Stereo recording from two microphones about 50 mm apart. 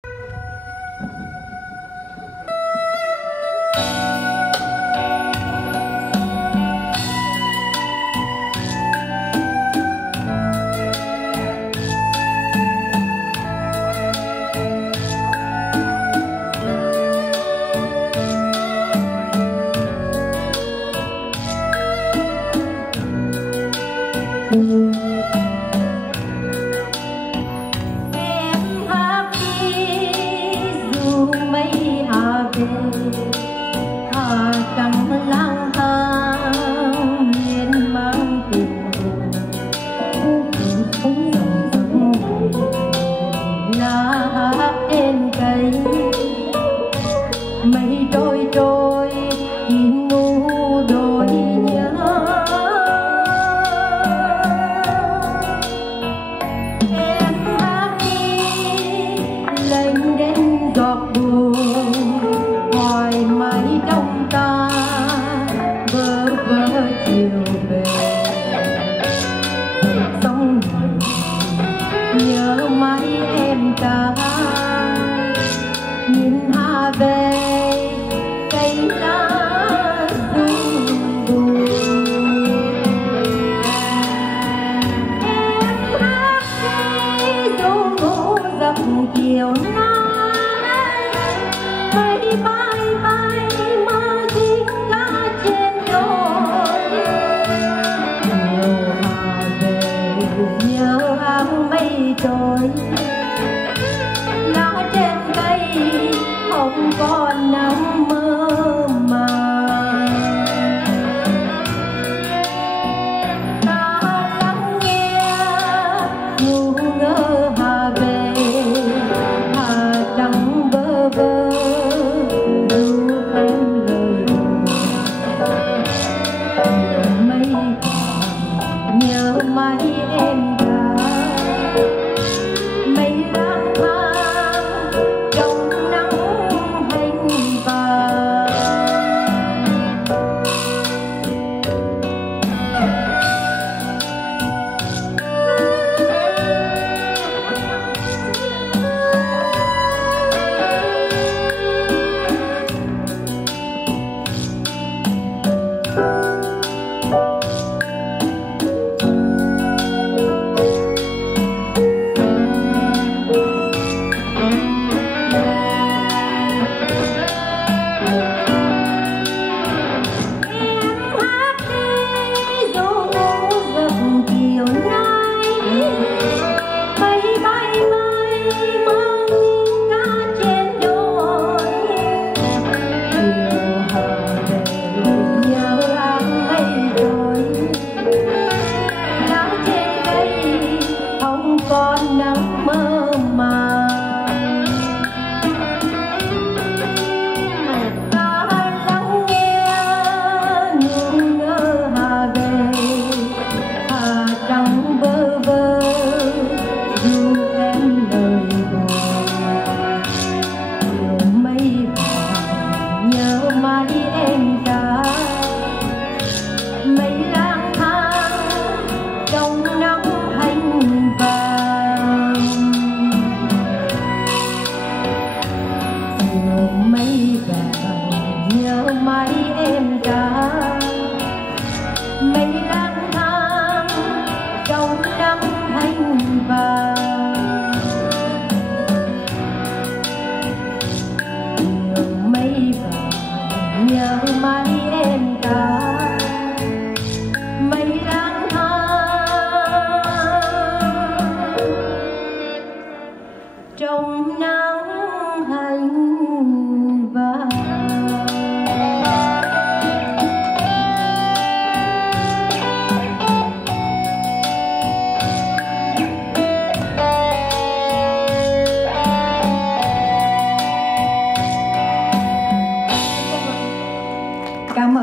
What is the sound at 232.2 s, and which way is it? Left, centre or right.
Music, left.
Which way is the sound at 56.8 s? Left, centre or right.
Left.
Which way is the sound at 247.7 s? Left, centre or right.
Left.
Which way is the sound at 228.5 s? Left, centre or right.
Left.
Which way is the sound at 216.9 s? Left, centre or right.
Left.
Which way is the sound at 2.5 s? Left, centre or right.
Left.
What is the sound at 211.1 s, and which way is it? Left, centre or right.
Music, left.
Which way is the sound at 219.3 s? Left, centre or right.
Left.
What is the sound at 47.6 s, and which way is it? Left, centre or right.
Music, left.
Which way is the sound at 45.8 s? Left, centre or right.
Left.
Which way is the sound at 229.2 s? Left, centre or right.
Left.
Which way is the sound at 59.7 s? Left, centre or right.
Left.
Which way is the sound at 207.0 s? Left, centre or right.
Left.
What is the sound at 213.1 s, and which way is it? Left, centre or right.
Music, left.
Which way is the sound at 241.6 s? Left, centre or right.
Left.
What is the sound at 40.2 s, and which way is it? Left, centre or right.
Music, left.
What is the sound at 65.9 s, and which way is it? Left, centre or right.
Music, left.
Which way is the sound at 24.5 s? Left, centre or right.
Left.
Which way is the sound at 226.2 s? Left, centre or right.
Left.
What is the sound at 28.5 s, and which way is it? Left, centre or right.
Music, left.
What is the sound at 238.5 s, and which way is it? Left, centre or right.
Music, left.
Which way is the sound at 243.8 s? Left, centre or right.
Left.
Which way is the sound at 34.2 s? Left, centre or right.
Left.